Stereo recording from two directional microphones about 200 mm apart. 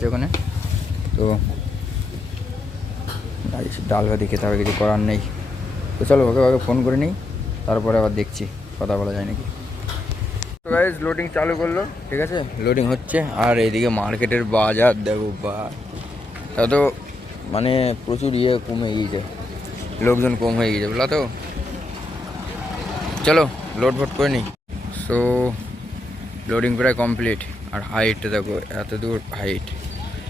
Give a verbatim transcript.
ওখানে তো ডাল ভাতি খেতে হবে, কিছু করার নেই। তো চলো ওকে ওকে ফোন করে নিই, তারপরে আবার দেখছি কথা বলা যায় নাকি। তো গাইস লোডিং চালু করলো, ঠিক আছে, লোডিং হচ্ছে। আর এইদিকে মার্কেটের বাজার দেখো বা তা তো মানে প্রচুর ইয়ে কমে গিয়েছে, লোকজন কম হয়ে গিয়েছে বুঝলা তো। চলো লোড ভোট করে নিই। সো লোডিং প্রায় কমপ্লিট। আর হাইট দেখো এত দূর হাইট,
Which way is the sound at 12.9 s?
5° right (ahead or behind).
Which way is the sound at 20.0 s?
10° left (ahead or behind).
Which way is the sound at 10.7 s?
10° left (ahead or behind).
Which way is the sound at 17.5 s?
30° left (ahead or behind).